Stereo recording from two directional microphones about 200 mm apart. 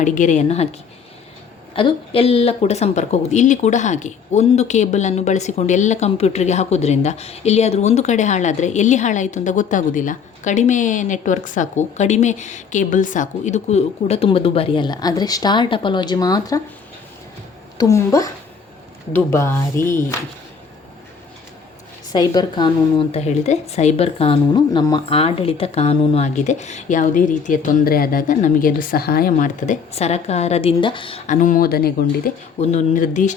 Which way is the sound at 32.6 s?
40° left (ahead or behind).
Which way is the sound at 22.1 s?
20° left (ahead or behind).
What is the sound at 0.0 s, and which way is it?
Speech, 40° left (ahead or behind).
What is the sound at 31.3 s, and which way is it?
Speech, 40° left (ahead or behind).